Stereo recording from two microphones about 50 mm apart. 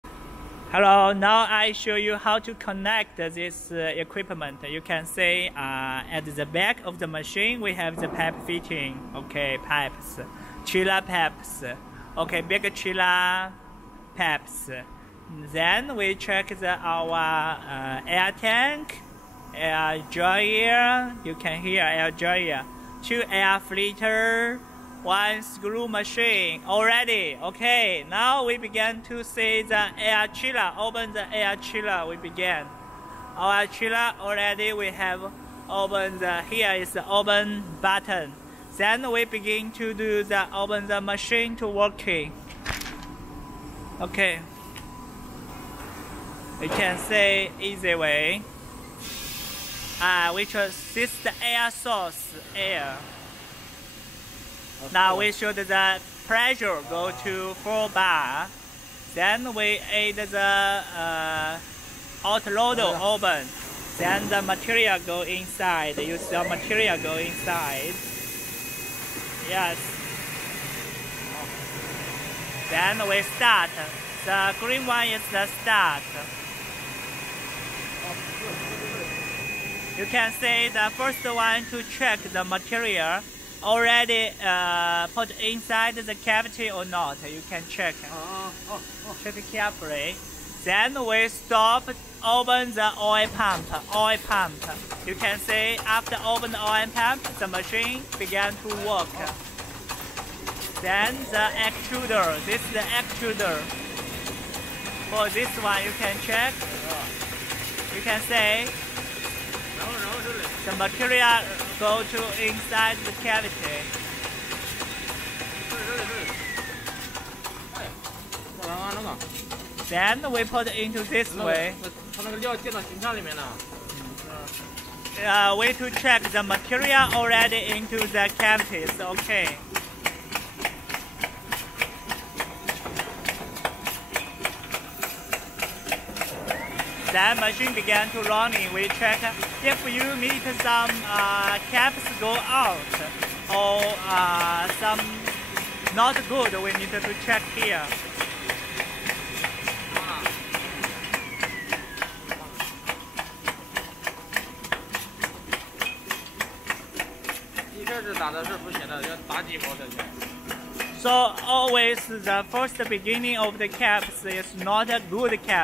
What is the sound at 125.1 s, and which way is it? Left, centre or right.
Speech, centre.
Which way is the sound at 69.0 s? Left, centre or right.
Centre.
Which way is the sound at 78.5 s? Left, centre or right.
Centre.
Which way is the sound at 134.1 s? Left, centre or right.
Centre.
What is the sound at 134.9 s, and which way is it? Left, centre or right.
Typewriter, centre.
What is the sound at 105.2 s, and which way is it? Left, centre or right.
Speech, centre.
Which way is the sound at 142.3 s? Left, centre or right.
Centre.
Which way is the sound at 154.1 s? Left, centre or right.
Centre.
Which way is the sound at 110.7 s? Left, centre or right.
Centre.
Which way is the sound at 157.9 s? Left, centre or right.
Centre.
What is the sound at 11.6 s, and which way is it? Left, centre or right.
Air conditioning, centre.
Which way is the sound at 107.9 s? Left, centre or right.
Centre.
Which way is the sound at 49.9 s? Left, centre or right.
Centre.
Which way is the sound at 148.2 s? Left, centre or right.
Centre.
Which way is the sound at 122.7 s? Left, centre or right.
Left.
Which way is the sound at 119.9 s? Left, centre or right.
Centre.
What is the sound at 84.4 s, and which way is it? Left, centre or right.
Speech, left.